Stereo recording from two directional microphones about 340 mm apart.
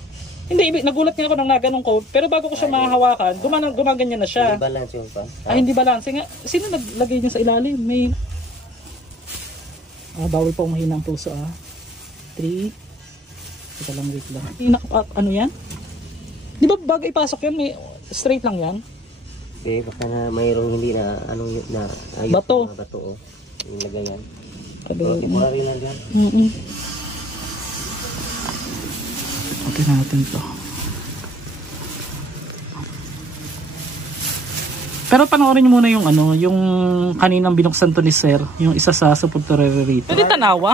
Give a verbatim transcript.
Hindi, nagulat nga ako nang naganong ko. Pero bago ko siya mahahawakan, gumana, gumaganyan na siya. Hindi balance yung pan. Ah, hindi balance. Nga, sino naglagay niya sa ilalim? May... Ah, bawal pa umahina ang puso ah. three. Ito lang, wait lang. Naka, ano yan? Di ba bago ipasok yan, may straight lang yan? Eh, baka na mayroong hindi na, ano, na, ayos bato. Na bato, oh. Yung lagay yan. Kadali. So, rin lang yan. Mm-mm. Okay natin to. Pero panoorin nyo muna yung ano, yung kaninang binuksan to ni Sir, yung isa sa Supporter rito. Pwede tanawa?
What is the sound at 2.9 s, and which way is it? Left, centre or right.
Speech, centre.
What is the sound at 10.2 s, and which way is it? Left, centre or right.
Speech, centre.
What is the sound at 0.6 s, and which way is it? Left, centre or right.
Speech, centre.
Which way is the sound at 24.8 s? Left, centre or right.
Left.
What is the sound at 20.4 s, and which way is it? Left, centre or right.
Speech, left.